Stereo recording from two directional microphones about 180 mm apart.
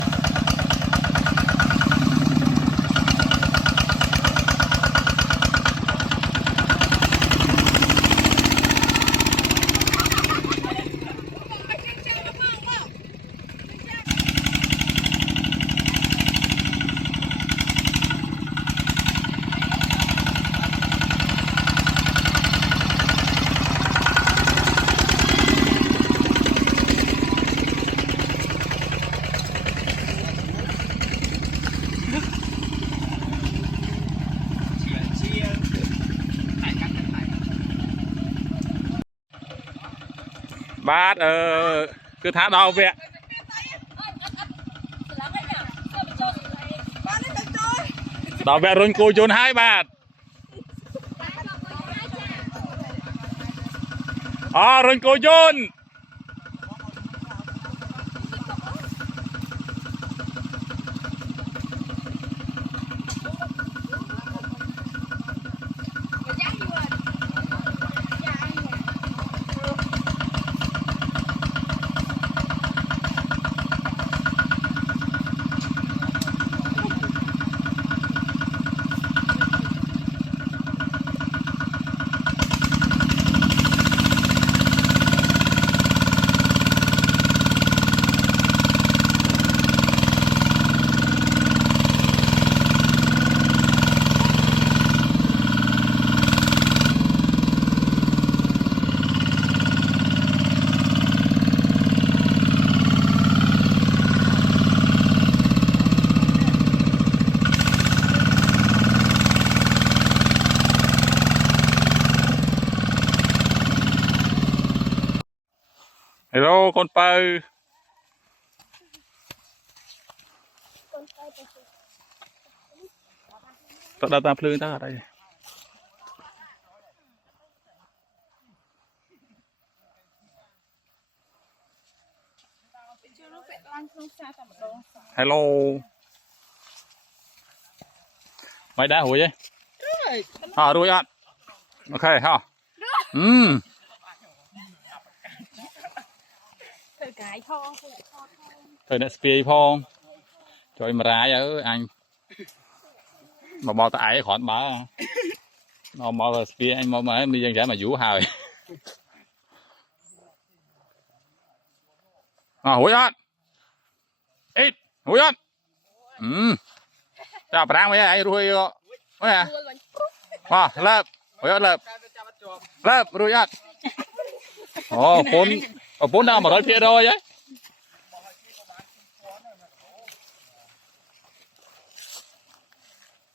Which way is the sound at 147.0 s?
50° left (ahead or behind).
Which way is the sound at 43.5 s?
30° left (ahead or behind).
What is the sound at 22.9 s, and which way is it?
Engine, centre (ahead or behind).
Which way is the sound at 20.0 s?
5° left (ahead or behind).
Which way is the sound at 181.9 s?
40° left (ahead or behind).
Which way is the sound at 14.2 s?
35° left (ahead or behind).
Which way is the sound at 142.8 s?
10° left (ahead or behind).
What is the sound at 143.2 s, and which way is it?
Speech, 20° left (ahead or behind).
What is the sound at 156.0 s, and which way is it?
Speech, 35° left (ahead or behind).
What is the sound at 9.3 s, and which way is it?
Vehicle, 90° left.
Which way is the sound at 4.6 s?
20° left (ahead or behind).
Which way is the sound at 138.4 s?
15° left (ahead or behind).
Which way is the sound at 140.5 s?
25° left (ahead or behind).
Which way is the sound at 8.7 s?
75° left (ahead or behind).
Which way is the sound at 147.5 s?
40° left (ahead or behind).